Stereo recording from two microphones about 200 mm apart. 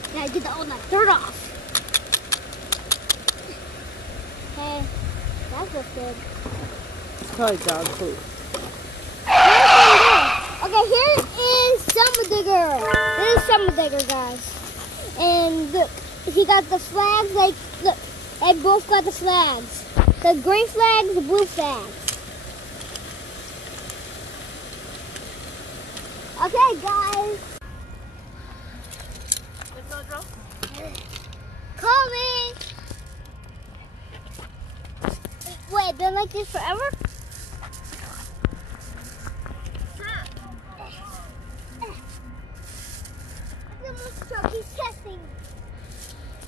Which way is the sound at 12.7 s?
Centre (ahead or behind).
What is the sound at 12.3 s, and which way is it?
Speech, 10° left (ahead or behind).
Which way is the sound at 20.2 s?
5° left (ahead or behind).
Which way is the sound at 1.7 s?
10° left (ahead or behind).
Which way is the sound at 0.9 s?
25° left (ahead or behind).